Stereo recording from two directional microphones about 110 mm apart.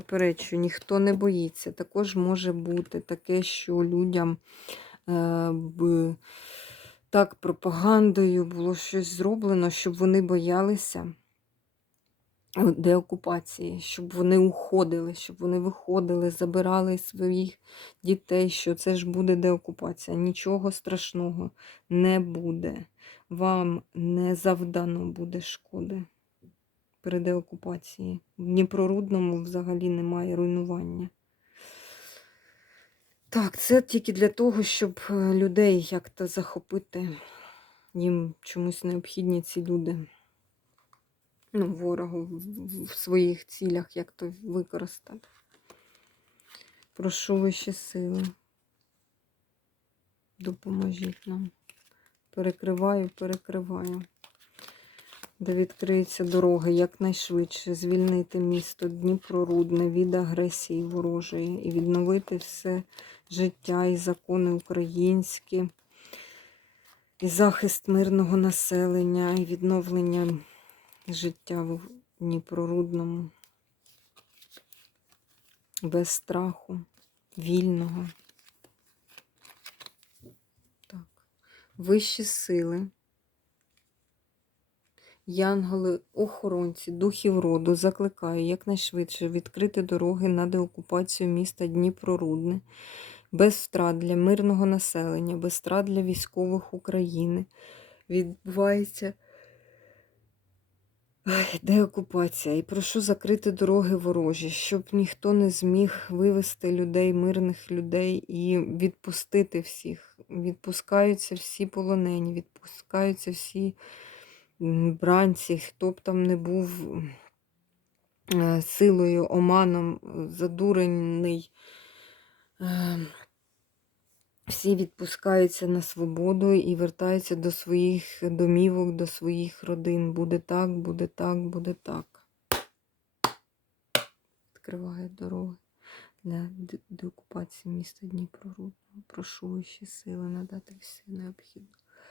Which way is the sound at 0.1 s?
15° left (ahead or behind).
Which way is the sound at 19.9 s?
70° left (ahead or behind).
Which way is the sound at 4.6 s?
65° left (ahead or behind).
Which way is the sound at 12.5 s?
60° left (ahead or behind).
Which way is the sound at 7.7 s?
50° left (ahead or behind).